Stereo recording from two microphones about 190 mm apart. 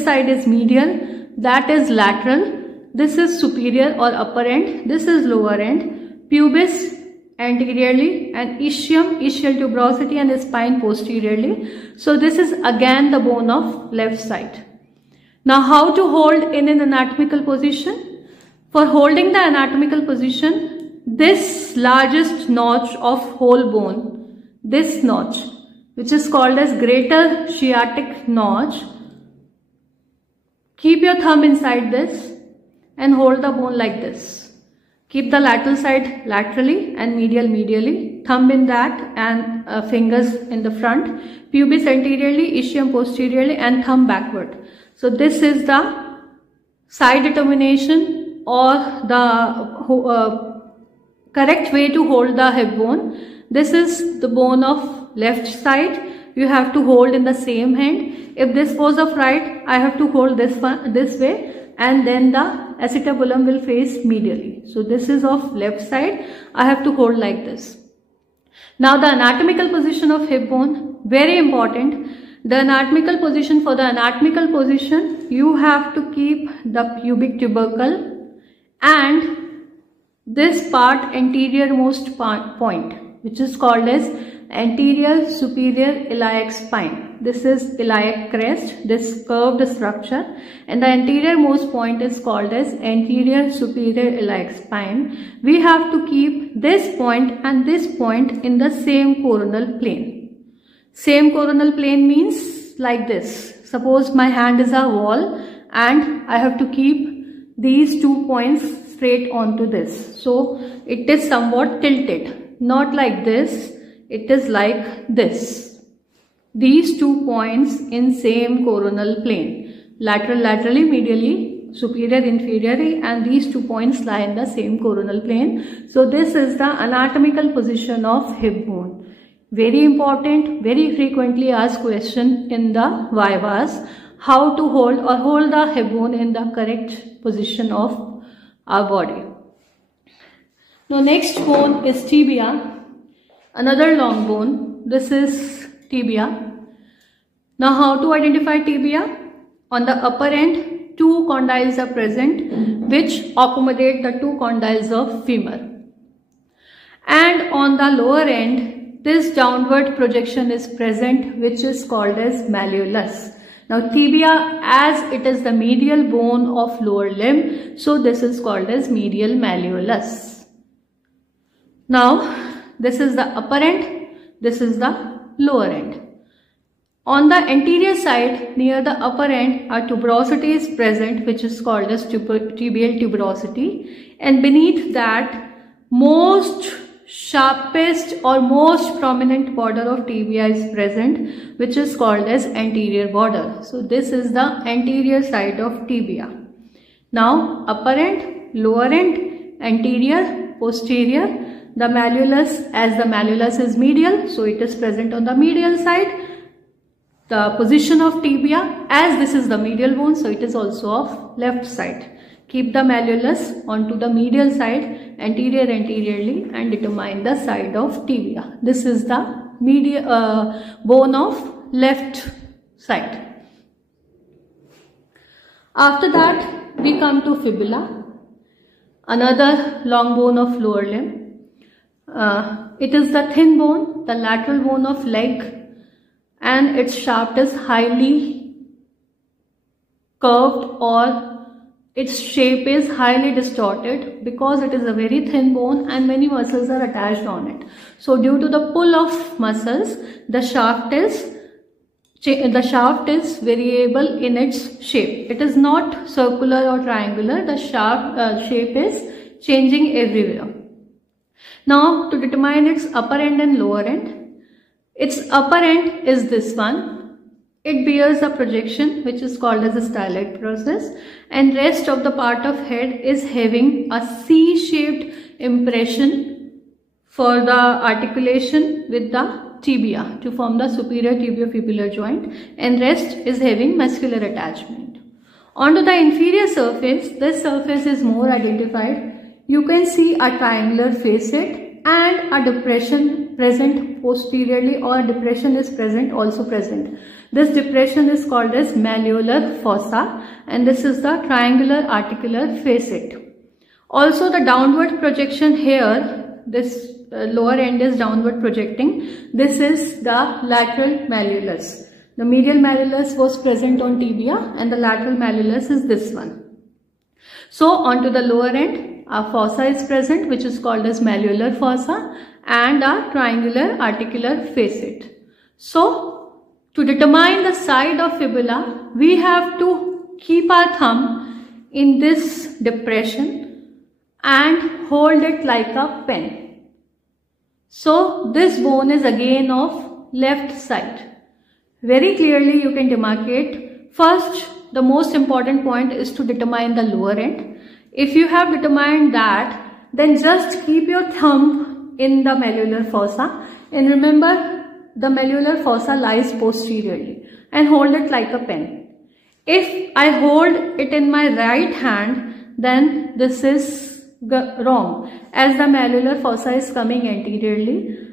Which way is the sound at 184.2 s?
Centre (ahead or behind).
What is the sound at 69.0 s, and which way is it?
A woman's voice, 5° right (ahead or behind).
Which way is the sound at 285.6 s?
Centre (ahead or behind).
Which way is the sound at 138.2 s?
5° right (ahead or behind).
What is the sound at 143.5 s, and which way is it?
A woman's voice, 10° left (ahead or behind).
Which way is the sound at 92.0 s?
10° right (ahead or behind).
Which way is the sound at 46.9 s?
Centre (ahead or behind).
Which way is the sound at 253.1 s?
Centre (ahead or behind).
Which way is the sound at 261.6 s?
5° left (ahead or behind).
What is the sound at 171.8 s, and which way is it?
A woman's voice, centre (ahead or behind).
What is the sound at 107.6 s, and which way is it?
A woman's voice, 10° left (ahead or behind).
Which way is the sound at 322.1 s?
5° right (ahead or behind).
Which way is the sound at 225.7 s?
20° left (ahead or behind).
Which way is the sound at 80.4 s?
5° right (ahead or behind).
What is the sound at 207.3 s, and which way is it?
A woman's voice, centre (ahead or behind).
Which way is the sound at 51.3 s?
Centre (ahead or behind).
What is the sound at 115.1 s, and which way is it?
A woman's voice, centre (ahead or behind).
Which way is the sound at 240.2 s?
10° left (ahead or behind).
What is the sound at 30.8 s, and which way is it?
A woman's voice, 5° right (ahead or behind).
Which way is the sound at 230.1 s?
5° left (ahead or behind).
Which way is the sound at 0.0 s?
10° right (ahead or behind).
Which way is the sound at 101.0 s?
Centre (ahead or behind).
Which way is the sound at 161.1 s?
10° left (ahead or behind).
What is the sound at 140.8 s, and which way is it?
A woman's voice, 30° left (ahead or behind).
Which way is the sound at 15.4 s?
Centre (ahead or behind).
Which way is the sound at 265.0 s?
5° left (ahead or behind).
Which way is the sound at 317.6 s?
Centre (ahead or behind).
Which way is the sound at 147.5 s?
Centre (ahead or behind).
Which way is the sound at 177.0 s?
Centre (ahead or behind).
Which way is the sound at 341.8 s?
10° left (ahead or behind).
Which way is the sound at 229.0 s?
5° left (ahead or behind).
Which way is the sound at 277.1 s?
5° right (ahead or behind).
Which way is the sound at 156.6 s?
Centre (ahead or behind).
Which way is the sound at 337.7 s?
5° left (ahead or behind).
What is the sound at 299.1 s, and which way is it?
A woman's voice, 10° left (ahead or behind).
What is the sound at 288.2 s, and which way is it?
A woman's voice, 20° left (ahead or behind).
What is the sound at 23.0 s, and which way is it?
A woman's voice, centre (ahead or behind).